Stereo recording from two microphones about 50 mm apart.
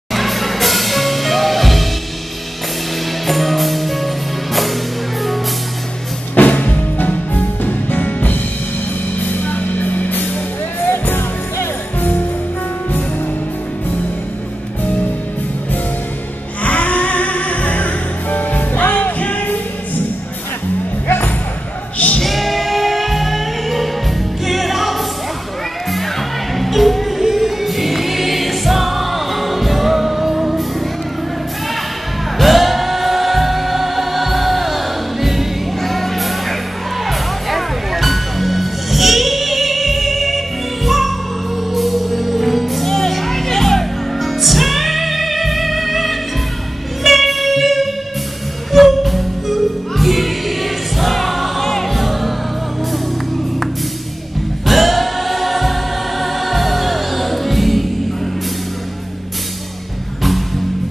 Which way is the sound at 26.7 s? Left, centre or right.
Centre.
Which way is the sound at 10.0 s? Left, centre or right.
Left.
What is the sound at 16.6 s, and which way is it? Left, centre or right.
Music, left.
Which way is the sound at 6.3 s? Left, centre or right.
Left.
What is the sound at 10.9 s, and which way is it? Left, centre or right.
Music, left.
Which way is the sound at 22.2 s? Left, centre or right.
Centre.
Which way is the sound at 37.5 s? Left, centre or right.
Centre.